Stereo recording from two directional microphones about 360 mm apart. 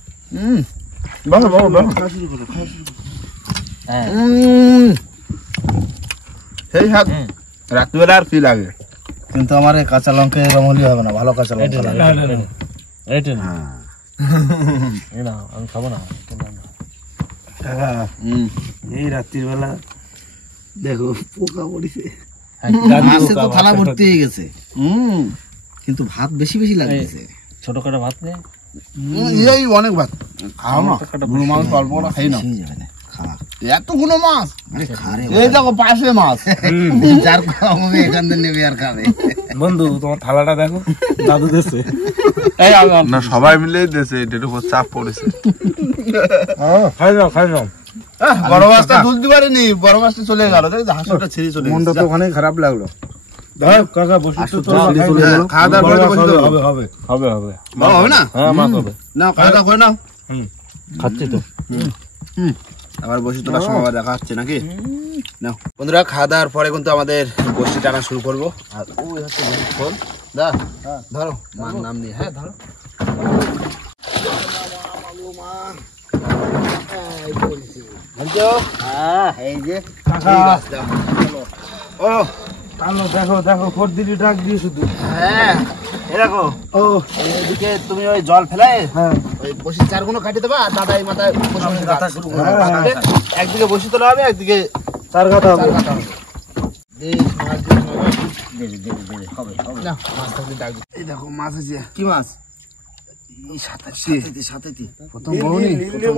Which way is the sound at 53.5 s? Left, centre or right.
Left.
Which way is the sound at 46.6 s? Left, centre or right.
Centre.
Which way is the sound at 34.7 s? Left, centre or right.
Right.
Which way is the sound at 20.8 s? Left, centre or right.
Centre.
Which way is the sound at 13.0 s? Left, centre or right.
Centre.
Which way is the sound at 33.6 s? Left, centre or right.
Centre.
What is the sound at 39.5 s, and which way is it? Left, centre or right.
Speech, centre.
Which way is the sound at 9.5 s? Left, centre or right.
Right.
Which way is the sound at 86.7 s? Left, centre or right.
Centre.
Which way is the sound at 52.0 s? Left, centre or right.
Centre.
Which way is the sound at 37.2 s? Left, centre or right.
Right.